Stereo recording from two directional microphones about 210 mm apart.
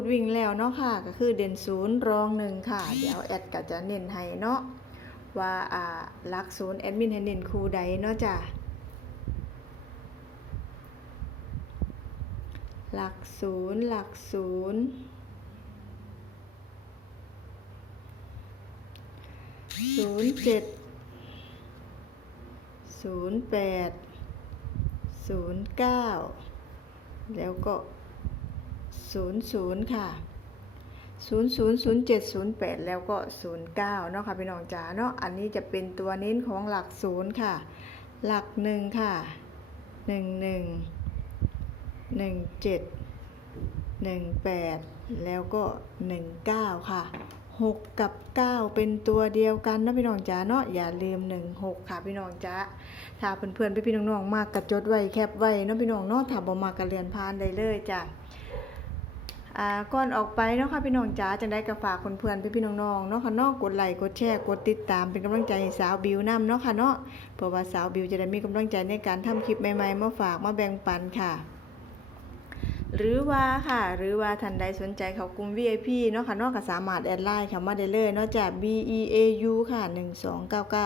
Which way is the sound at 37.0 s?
35° left (ahead or behind).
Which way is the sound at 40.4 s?
35° left (ahead or behind).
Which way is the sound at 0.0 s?
30° left (ahead or behind).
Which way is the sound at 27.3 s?
35° left (ahead or behind).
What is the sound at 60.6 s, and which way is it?
A woman's voice, 5° left (ahead or behind).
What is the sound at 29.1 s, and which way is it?
A woman's voice, 35° left (ahead or behind).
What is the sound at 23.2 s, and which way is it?
A woman's voice, 35° left (ahead or behind).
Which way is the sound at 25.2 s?
30° left (ahead or behind).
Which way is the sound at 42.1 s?
35° left (ahead or behind).